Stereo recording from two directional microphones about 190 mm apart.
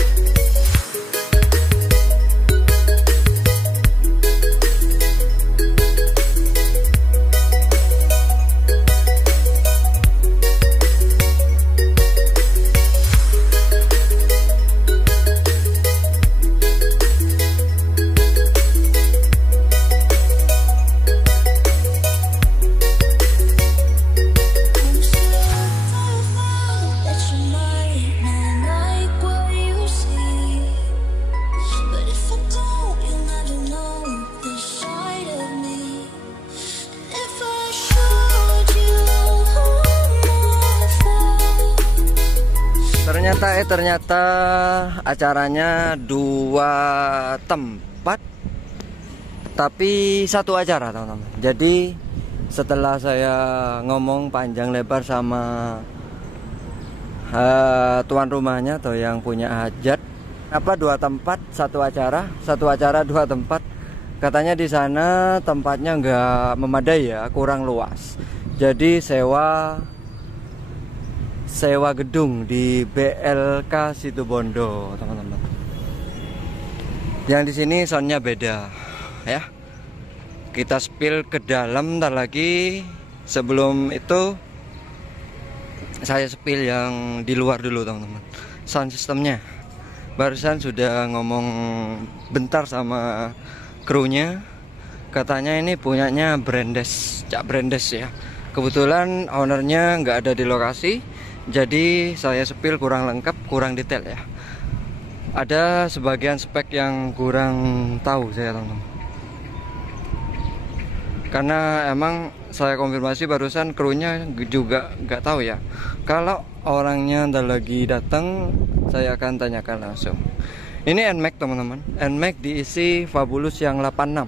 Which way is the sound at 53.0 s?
30° right (ahead or behind).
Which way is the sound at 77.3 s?
15° right (ahead or behind).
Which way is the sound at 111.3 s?
5° right (ahead or behind).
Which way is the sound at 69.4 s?
15° right (ahead or behind).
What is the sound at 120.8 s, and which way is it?
A man's voice, 5° right (ahead or behind).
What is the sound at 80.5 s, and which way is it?
Speech, centre (ahead or behind).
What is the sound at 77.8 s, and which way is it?
Speech, 5° right (ahead or behind).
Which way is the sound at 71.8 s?
Centre (ahead or behind).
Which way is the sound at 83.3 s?
Centre (ahead or behind).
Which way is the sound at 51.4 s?
15° right (ahead or behind).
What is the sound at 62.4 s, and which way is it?
Speech, 5° left (ahead or behind).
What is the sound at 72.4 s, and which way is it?
Speech, 15° right (ahead or behind).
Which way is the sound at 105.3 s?
5° right (ahead or behind).